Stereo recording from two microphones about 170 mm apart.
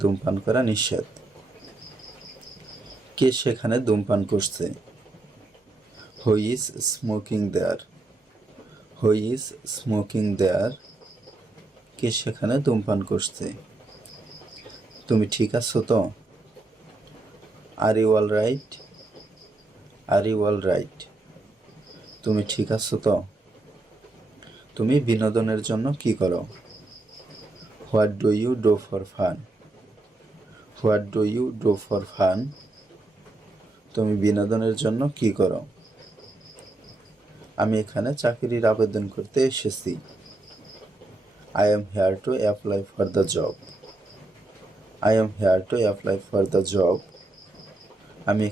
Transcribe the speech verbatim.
ধূমপান করা নিষেধ। কে সেখানে ধূমপান করছে? Who is smoking there? Who is smoking দেয়ার? কে সেখানে ধূমপান করছে? তুমি ঠিক আছো তো? Are you all right? Are you all right? তুমি ঠিক আছো তো? তুমি বিনোদনের জন্য কি করো? What do you do for fun? What do you do for fun? তুমি বিনোদনের জন্য কি করো? আমি এখানে চাকরির আবেদন করতে এসেছি। I am here to apply for the job. I am here to apply for the job. আমি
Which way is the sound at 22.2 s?
25° right (ahead or behind).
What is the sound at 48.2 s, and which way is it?
Speech, 25° right (ahead or behind).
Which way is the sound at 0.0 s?
25° right (ahead or behind).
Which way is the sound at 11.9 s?
25° right (ahead or behind).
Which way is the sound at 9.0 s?
25° right (ahead or behind).